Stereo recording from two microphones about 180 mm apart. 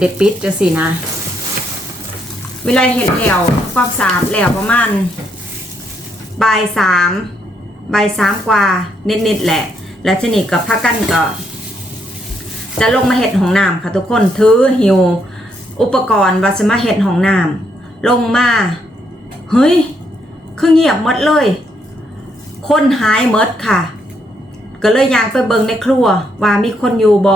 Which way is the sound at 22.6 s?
Centre (ahead or behind).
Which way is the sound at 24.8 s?
5° left (ahead or behind).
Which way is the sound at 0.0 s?
5° right (ahead or behind).